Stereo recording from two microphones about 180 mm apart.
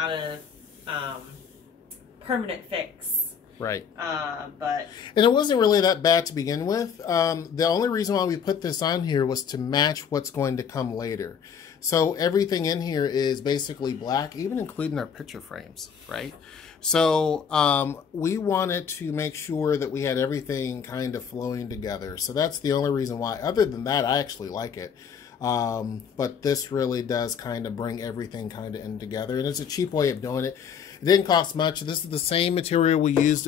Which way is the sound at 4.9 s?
25° left (ahead or behind).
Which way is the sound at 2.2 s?
30° right (ahead or behind).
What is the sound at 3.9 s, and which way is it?
Speech, 20° right (ahead or behind).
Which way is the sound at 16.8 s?
5° left (ahead or behind).